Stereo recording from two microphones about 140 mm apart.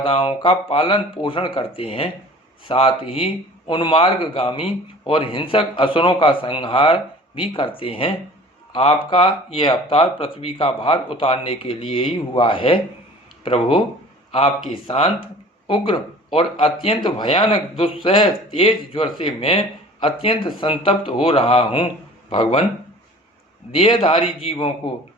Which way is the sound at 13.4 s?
45° left (ahead or behind).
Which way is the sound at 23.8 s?
40° left (ahead or behind).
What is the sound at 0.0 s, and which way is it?
A man's voice, 40° left (ahead or behind).